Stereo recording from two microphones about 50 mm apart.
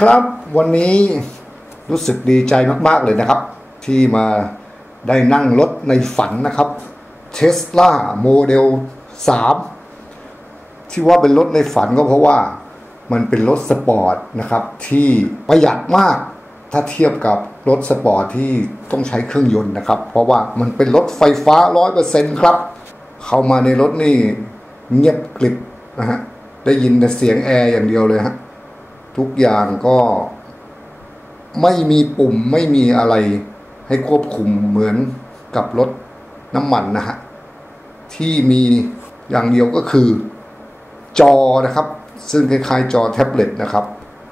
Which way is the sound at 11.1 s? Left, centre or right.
Centre.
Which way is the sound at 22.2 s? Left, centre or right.
Centre.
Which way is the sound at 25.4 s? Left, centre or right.
Centre.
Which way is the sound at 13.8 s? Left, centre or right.
Left.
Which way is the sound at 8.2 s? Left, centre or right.
Left.